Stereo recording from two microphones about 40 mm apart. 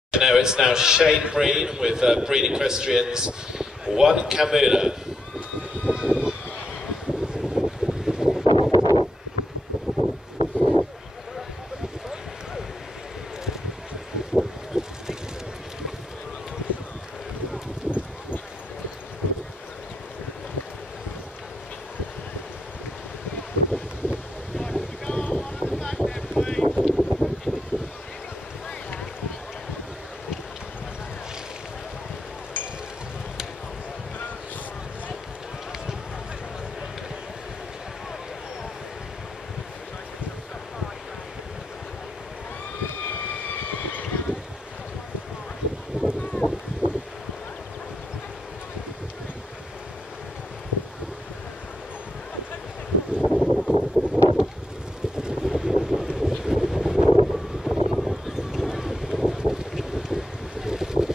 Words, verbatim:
Now it's now Shane Breen with uh, Breen Equestrians, One Kamula.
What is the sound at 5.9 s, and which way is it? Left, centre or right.
Vehicle, right.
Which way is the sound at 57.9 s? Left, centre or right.
Centre.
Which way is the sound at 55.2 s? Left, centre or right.
Right.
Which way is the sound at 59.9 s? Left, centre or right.
Centre.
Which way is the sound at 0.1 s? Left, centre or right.
Centre.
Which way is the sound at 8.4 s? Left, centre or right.
Centre.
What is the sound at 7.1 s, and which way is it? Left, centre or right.
Wind noise, centre.